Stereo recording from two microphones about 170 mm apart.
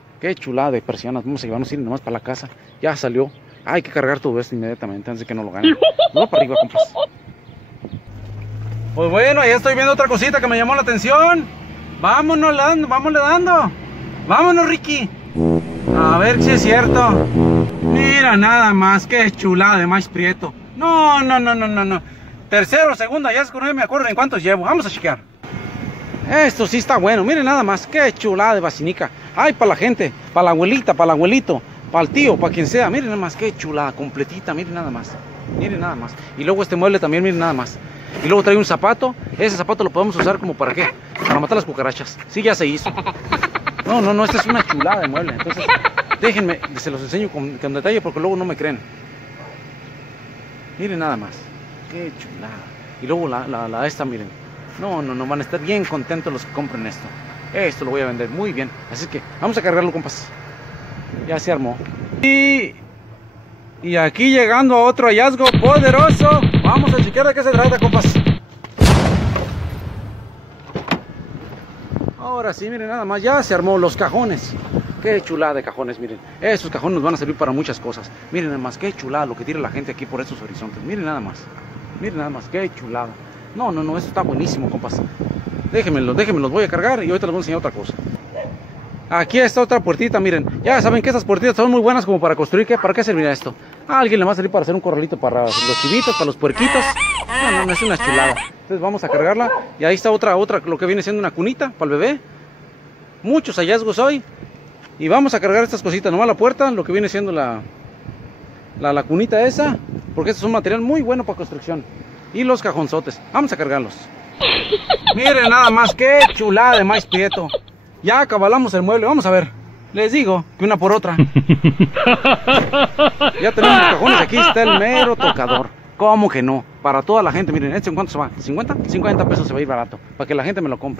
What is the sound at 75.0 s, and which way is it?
Speech, 15° right (ahead or behind).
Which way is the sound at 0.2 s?
Centre (ahead or behind).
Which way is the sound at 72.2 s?
20° right (ahead or behind).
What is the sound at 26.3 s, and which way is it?
Speech, centre (ahead or behind).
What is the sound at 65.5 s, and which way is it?
Chopping, centre (ahead or behind).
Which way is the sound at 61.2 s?
5° right (ahead or behind).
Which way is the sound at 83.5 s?
5° right (ahead or behind).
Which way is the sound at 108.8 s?
Centre (ahead or behind).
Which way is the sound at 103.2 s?
Centre (ahead or behind).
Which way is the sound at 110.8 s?
10° left (ahead or behind).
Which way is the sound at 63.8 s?
5° left (ahead or behind).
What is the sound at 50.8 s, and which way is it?
A man's voice, 10° right (ahead or behind).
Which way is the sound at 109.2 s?
15° right (ahead or behind).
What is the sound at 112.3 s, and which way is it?
Speech, centre (ahead or behind).